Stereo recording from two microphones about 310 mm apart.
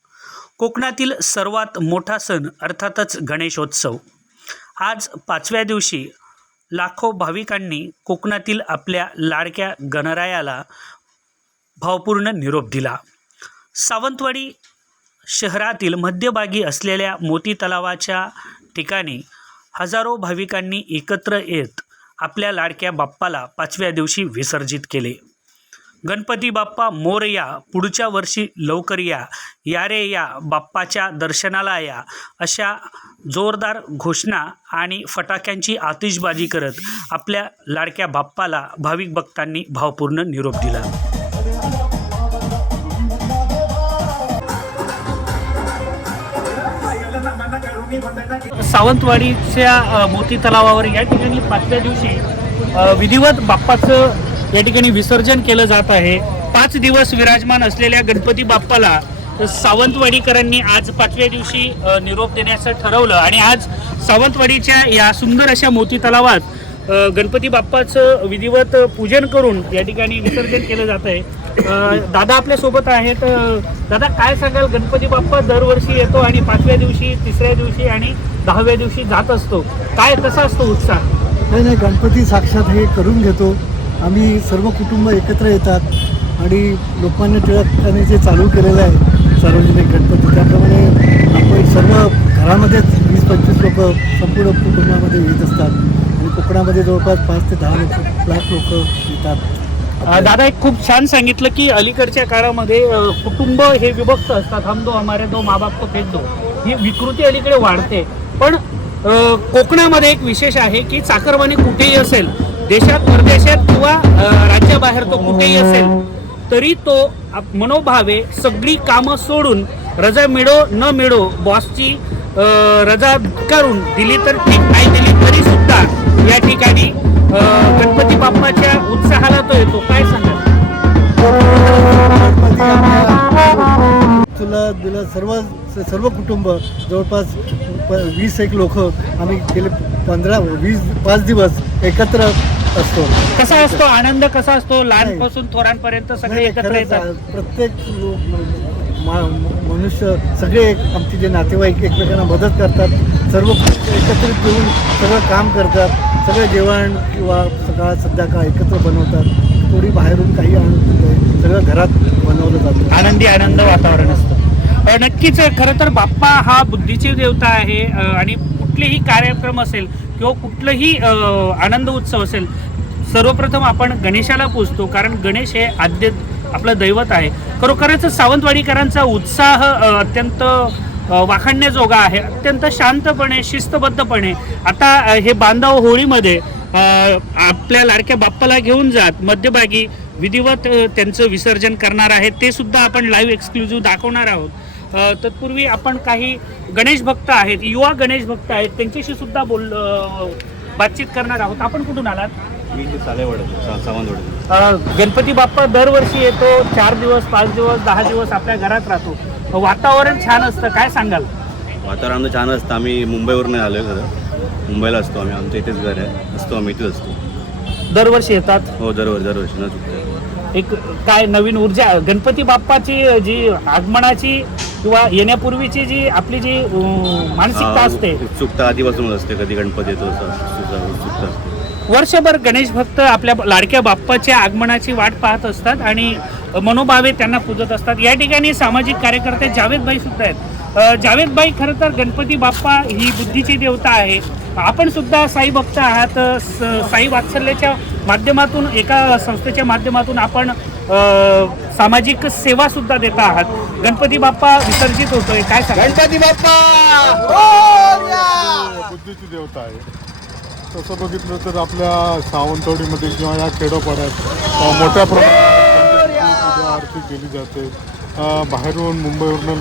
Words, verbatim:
कोकणातील सर्वात मोठा सण अर्थातच गणेशोत्सव. आज पाचव्या दिवशी लाखो भाविकांनी कोकणातील आपल्या लाडक्या गणरायाला भावपूर्ण निरोप दिला. सावंतवाडी शहरातील मध्यभागी असलेल्या मोती तलावाच्या ठिकाणी हजारो भाविकांनी एकत्र येत आपल्या लाडक्या बाप्पाला पाचव्या दिवशी विसर्जित केले. गणपती बाप्पा मोरया, पुढच्या वर्षी लवकर या, या रे या, बाप्पाच्या दर्शनाला या, अशा जोरदार घोषणा आणि फटाक्यांची आतिषबाजी करत आपल्या लाडक्या बाप्पाला भाविक भक्तांनी भावपूर्ण निरोप दिला. सावंतवाडीच्या मोती तलावावर या ठिकाणी पाचव्या दिवशी विधिवत बाप्पाचं या ठिकाणी विसर्जन केलं जात आहे. पाच दिवस विराजमान असलेल्या गणपती बाप्पाला सावंतवाडीकरांनी आज पाचव्या दिवशी निरोप देण्याचं ठरवलं आणि आज सावंतवाडीच्या या सुंदर अशा मोती तलावात गणपती बाप्पाचं विधिवत पूजन करून या ठिकाणी विसर्जन केलं जात आहे. दादा आपल्या सोबत आहेत. दादा, काय सांगाल? गणपती बाप्पा दरवर्षी येतो आणि पाचव्या दिवशी, तिसऱ्या दिवशी आणि दहाव्या दिवशी जात असतो. काय कसा असतो उत्साह? नाही नाही गणपती साक्षात हे करून घेतो. आम्ही सर्व कुटुंब एकत्र येतात आणि लोकमान्य टिळकांनी जे चालू केलेलं आहे सार्वजनिक गणपती, त्याप्रमाणे आपण सर्व घरामध्येच वीस पंचवीस लोक संपूर्ण कुटुंबामध्ये येत असतात आणि कोकणामध्ये जवळपास पाच ते दहा लोक लाख लोक येतात. दादा, एक खूप छान सांगितलं की अलीकडच्या काळामध्ये कुटुंब हे विभक्त असतात. हम दो हमारे दो, माँ बाप को फेक दो, ही विकृती अलीकडे वाढते. पण कोकणामध्ये एक विशेष आहे की चाकरमानी कुठेही असेल, देशात परदेशात किंवा राज्याबाहेर तो कुठेही असेल तरी तो मनोभावे सगळी कामं सोडून, रजा मिळो न मिळो, बॉसची रजा करून दिली तर ठीक, नाही दिली तरी सुद्धा या ठिकाणी गणपती बाप्पाच्या उत्साहाला तो येतो. काय सांगा? तुला दिलं सर्व सर्व कुटुंब जवळपास वीस एक लोक आम्ही गेले पंधरा वीस पाच दिवस एकत्र असतो. कसा असतो आनंद? कसा असतो? लहानपासून थोरांपर्यंत सगळे एकत्र येतात. प्रत्येक मनुष्य सगळे आमचे जे नातेवाईक एकमेकांना मदत करतात, सर्व एकत्रित येऊन सगळं काम करतात. सगळं जेवण किंवा सकाळ संध्याकाळ एकत्र बनवतात. थोडी बाहेरून काही आणून सगळं घरात बनवलं जातं. आनंदी आनंद वातावरण असतं. नक्कीच खरं तर बाप्पा हा बुद्धीची देवता आहे आणि कुठलेही कार्यक्रम असेल किंवा कुठलंही आनंद उत्सव असेल, सर्वप्रथम आपण गणेशाला पूजतो, कारण गणेश हे आद्य आपलं दैवत आहे. खरोखरच सावंतवाडीकरांचा उत्साह अत्यंत वाखाणण्याजोगा आहे. अत्यंत शांतपणे, शिस्तबद्धपणे आता हे बांधव होळीमध्ये आपल्या लाडक्या बाप्पाला घेऊन जात मध्यभागी विधिवत त्यांचं विसर्जन करणार आहे. ते सुद्धा आपण लाईव्ह एक्सक्लुझिव्ह दाखवणार आहोत. तत्पूर्वी आपण काही गणेश भक्त आहेत, युवा गणेश भक्त आहेत, त्यांच्याशी सुद्धा बोल बातचीत करणार आहोत. आपण कुठून आलात? मी सावंतवाडी. गणपती बाप्पा दरवर्षी येतो, चार दिवस, पाच दिवस, दहा दिवस आपल्या घरात राहतो. वातावरण छान असतं. काय सांगाल? वातावरण छान असतं. आम्ही मुंबईवरून आलो आहे. खरं मुंबईला असतो आम्ही. आमचं इथेच घर आहे. असतो आम्ही इथेच असतो. दरवर्षी येतात? हो, दरवर्षी दरवर्षी न चुकतं. एक काय नवीन ऊर्जा, गणपती बाप्पाची जी आगमनाची किंवा येण्यापूर्वीची जी आपली जी मानसिकता असते, उत्सुकता आधीपासून असते. कधी गणपती येतो उत्सुकता असते. वर्षभर गणेश भक्त आपल्या लाडक्या बाप्पाच्या आगमनाची वाट पाहत असतात आणि मनोभावे त्यांना पूजत असतात. या ठिकाणी सामाजिक कार्यकर्ते जावेदभाई सुद्धा आहेत. जावेदभाई, खरं तर गणपती बाप्पा ही बुद्धीची देवता आहे. आपण सुद्धा साई भक्त आहात. साई वात्सल्याच्या माध्यमातून, एका संस्थेच्या माध्यमातून आपण सामाजिक सेवा सुद्धा देता आहात. गणपती बाप्पा विसर्जित होतोय, काय सांगा? गणपती बाप्पा बुद्धीची देवता आहे. तसं बघितलं तर आपल्या सावंतवाडीमध्ये किंवा या खेडोपाड्यात मोठ्या प्रमाणात आरती केली जाते. बाहेरून मुंबईवरून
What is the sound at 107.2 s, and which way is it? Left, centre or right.
Speech, centre.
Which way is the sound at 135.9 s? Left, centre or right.
Centre.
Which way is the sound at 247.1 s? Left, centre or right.
Centre.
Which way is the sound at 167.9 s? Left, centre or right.
Centre.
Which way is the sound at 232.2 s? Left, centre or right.
Centre.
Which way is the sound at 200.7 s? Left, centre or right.
Centre.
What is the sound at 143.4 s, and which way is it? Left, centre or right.
Speech, left.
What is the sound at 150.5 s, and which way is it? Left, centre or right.
Speech, centre.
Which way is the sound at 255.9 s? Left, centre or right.
Left.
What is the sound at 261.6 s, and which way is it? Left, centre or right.
Speech, centre.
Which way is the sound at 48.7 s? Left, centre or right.
Centre.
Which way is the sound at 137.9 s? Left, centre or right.
Centre.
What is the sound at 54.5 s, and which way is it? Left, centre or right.
Speech, centre.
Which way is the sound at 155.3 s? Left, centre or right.
Centre.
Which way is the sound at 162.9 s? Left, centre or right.
Left.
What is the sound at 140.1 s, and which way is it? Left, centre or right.
Speech, centre.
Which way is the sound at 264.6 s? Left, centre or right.
Centre.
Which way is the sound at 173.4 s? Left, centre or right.
Centre.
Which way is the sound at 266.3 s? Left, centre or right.
Left.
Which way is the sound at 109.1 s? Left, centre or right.
Centre.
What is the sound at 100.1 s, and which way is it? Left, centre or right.
Speech, left.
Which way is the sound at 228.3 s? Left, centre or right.
Centre.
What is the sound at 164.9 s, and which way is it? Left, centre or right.
Speech, left.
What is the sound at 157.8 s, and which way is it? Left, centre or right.
Speech, centre.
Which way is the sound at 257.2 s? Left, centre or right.
Centre.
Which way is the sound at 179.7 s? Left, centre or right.
Centre.